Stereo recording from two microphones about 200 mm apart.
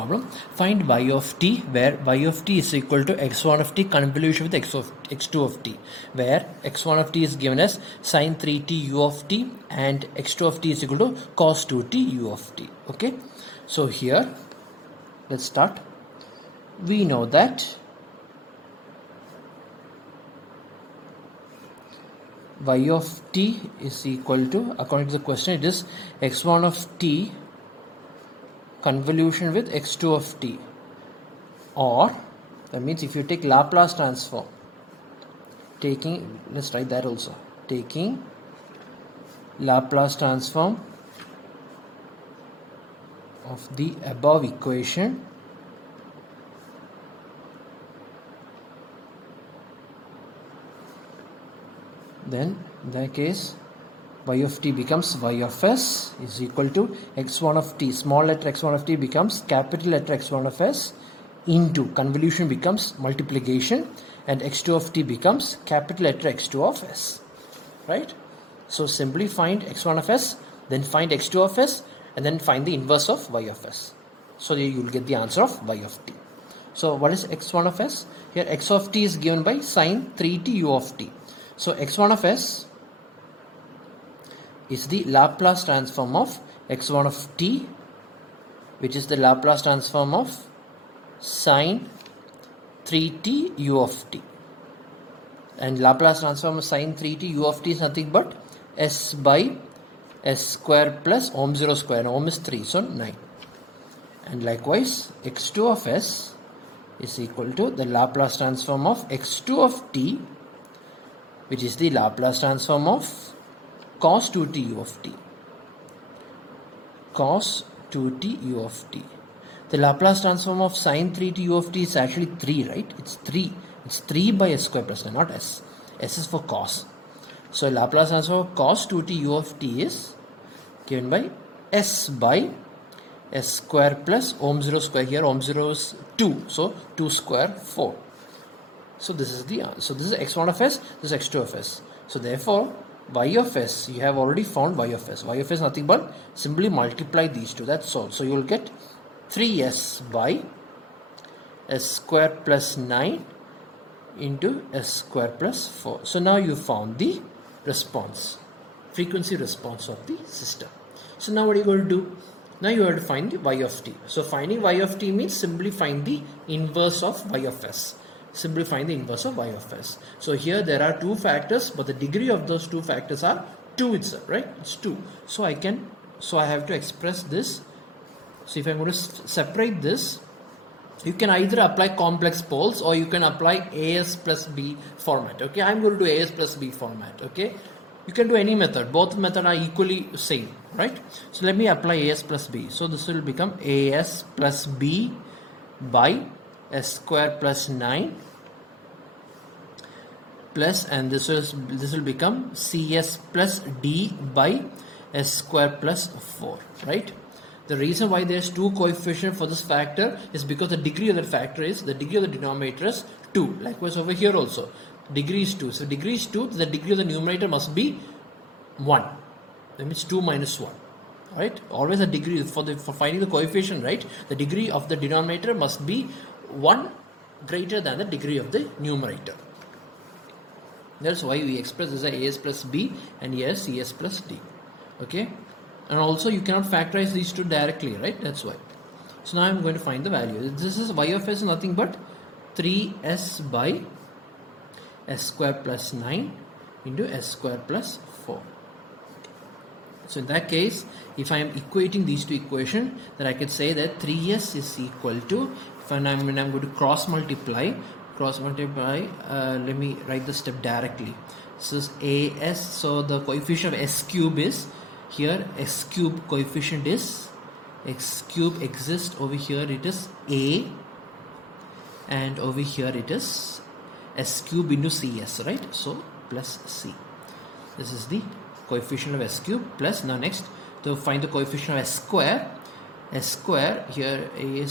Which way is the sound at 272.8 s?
50° left (ahead or behind).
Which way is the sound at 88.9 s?
25° left (ahead or behind).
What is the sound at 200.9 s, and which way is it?
Speech, 35° left (ahead or behind).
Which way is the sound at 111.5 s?
30° left (ahead or behind).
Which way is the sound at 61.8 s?
30° left (ahead or behind).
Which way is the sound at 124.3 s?
30° left (ahead or behind).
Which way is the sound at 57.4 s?
25° left (ahead or behind).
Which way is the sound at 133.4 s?
30° left (ahead or behind).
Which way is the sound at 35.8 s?
50° left (ahead or behind).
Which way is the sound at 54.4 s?
50° left (ahead or behind).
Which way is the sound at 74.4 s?
55° left (ahead or behind).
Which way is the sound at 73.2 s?
30° left (ahead or behind).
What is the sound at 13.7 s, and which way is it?
Speech, 30° left (ahead or behind).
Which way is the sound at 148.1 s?
55° left (ahead or behind).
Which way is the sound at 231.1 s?
35° left (ahead or behind).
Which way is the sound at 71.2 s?
30° left (ahead or behind).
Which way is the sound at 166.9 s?
35° left (ahead or behind).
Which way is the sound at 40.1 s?
50° left (ahead or behind).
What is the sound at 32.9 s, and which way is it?
Speech, 50° left (ahead or behind).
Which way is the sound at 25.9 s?
55° left (ahead or behind).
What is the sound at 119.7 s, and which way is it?
Speech, 30° left (ahead or behind).